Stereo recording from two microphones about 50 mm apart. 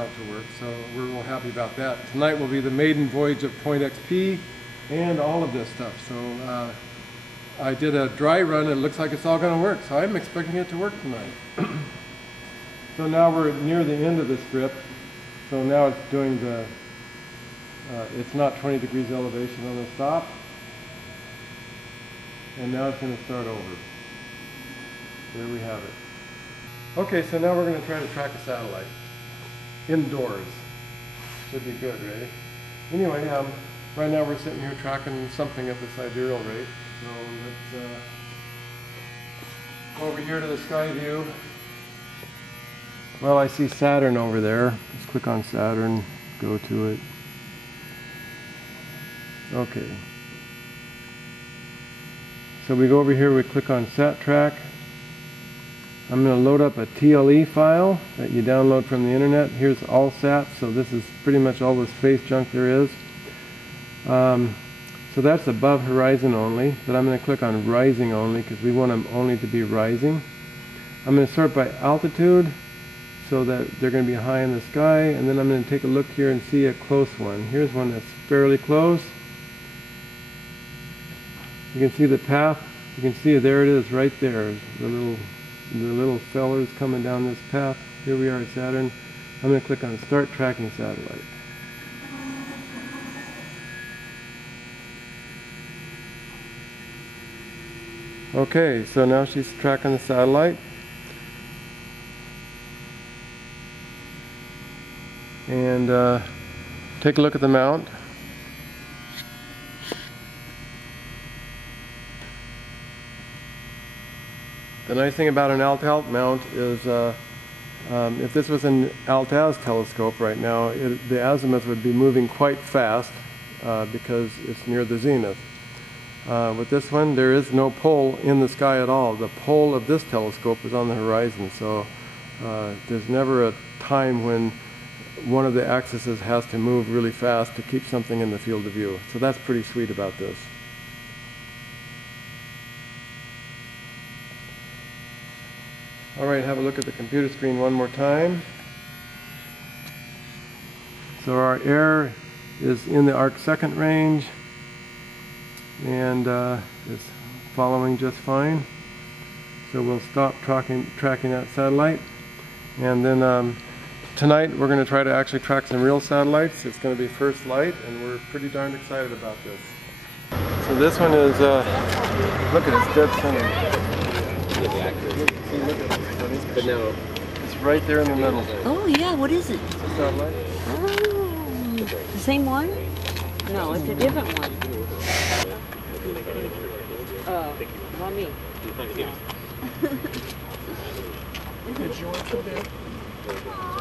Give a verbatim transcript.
to work, so we're real happy about that. Tonight will be the maiden voyage of Point X P and all of this stuff. So uh, I did a dry run and it looks like it's all going to work, so I'm expecting it to work tonight. So now we're near the end of the strip, so now it's doing the, uh, it's not twenty degrees elevation on the stop, and now it's going to start over. There we have it. Okay, so now we're going to try to track a satellite. Indoors. Should be good, right? Anyway, um, right now we're sitting here tracking something at the sidereal rate. So let's uh, go over here to the sky view. Well, I see Saturn over there. Let's click on Saturn, go to it. Okay. So we go over here, we click on Sat Track. I'm going to load up a T L E file that you download from the internet. Here's AllSat, so this is pretty much all the space junk there is. Um, so that's above horizon only, but I'm going to click on rising only because we want them only to be rising. I'm going to sort by altitude so that they're going to be high in the sky, and then I'm going to take a look here and see a close one. Here's one that's fairly close. You can see the path. You can see there it is right there. The little The little fellers coming down this path. Here we are at Saturn. I'm going to click on Start Tracking Satellite. Okay, so now she's tracking the satellite. And uh, take a look at the mount. The nice thing about an Altaz mount is uh, um, if this was an Altaz telescope right now, it, the azimuth would be moving quite fast uh, because it's near the zenith. Uh, with this one, there is no pole in the sky at all. The pole of this telescope is on the horizon, so uh, there's never a time when one of the axes has to move really fast to keep something in the field of view. So that's pretty sweet about this. Alright, have a look at the computer screen one more time. So our air is in the arc second range and uh, is following just fine. So we'll stop tracking, tracking that satellite. And then um, tonight we're going to try to actually track some real satellites. It's going to be first light, and we're pretty darn excited about this. So this one is, uh, look at it's dead center. Really accurate. See, look at it. But no, it's right there in the middle. Oh yeah, what is it? It's a satellite. Oh, the same one? No, it's a different one. Uh, not me. Did you want to do?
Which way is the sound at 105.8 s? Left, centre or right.
Right.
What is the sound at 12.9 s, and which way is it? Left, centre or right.
A man's voice, centre.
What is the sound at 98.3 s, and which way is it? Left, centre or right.
Speech, right.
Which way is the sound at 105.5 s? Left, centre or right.
Right.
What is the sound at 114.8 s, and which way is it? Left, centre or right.
Speech, right.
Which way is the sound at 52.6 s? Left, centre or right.
Right.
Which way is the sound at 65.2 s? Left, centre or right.
Right.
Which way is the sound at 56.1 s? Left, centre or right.
Right.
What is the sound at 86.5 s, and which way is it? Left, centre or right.
Speech, right.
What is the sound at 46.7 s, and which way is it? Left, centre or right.
Speech, right.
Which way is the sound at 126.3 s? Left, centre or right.
Right.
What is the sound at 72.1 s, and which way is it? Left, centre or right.
Speech, right.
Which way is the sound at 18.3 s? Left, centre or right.
Centre.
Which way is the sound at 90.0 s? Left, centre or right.
Right.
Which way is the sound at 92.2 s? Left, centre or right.
Left.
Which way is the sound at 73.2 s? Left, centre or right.
Right.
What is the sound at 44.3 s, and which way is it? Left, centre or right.
Speech, right.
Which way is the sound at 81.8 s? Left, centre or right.
Right.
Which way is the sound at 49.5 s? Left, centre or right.
Right.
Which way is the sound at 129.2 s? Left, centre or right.
Right.